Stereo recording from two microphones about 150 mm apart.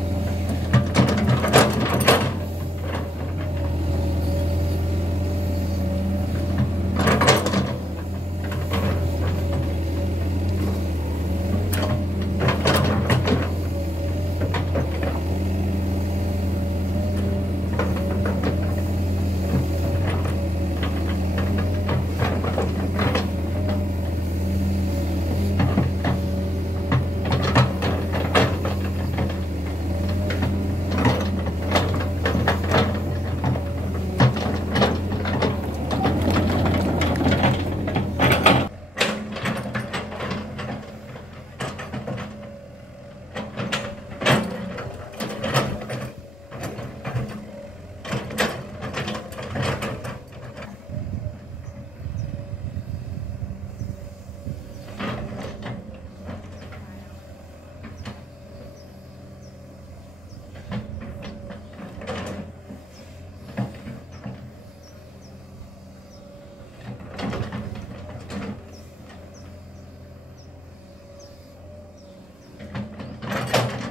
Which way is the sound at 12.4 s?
15° left (ahead or behind).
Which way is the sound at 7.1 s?
20° left (ahead or behind).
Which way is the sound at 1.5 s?
15° left (ahead or behind).